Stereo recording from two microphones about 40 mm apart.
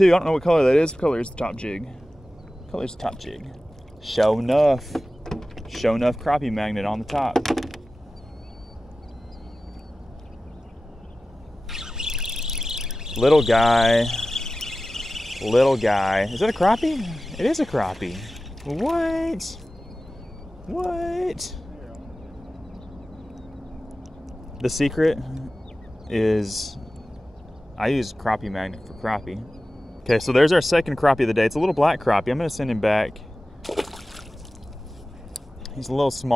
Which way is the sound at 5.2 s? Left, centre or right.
Centre.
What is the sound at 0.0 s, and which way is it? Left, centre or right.
Speech, centre.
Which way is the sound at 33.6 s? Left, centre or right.
Centre.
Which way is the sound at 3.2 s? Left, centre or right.
Centre.